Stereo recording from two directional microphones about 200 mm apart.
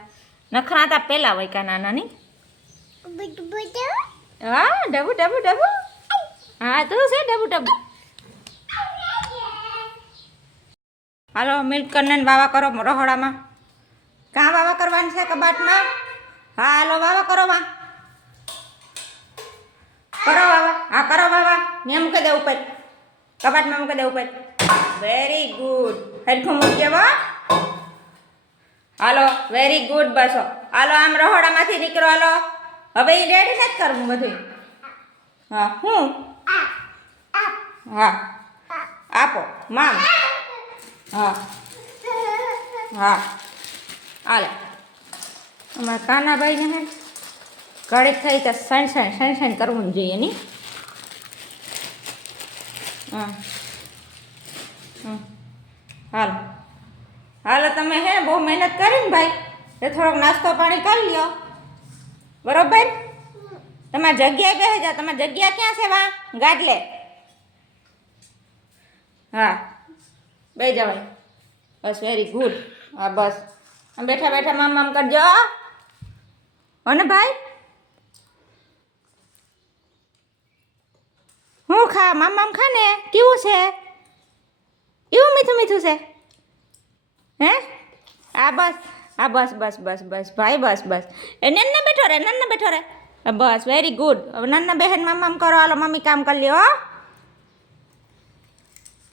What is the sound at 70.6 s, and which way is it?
A woman's voice, 15° right (ahead or behind).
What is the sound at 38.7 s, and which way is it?
Babbling, centre (ahead or behind).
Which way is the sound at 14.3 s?
15° right (ahead or behind).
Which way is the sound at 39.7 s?
10° left (ahead or behind).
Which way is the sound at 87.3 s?
20° right (ahead or behind).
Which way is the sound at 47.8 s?
15° left (ahead or behind).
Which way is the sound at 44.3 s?
15° left (ahead or behind).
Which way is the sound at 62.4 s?
10° right (ahead or behind).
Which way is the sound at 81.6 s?
15° right (ahead or behind).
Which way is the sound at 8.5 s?
35° right (ahead or behind).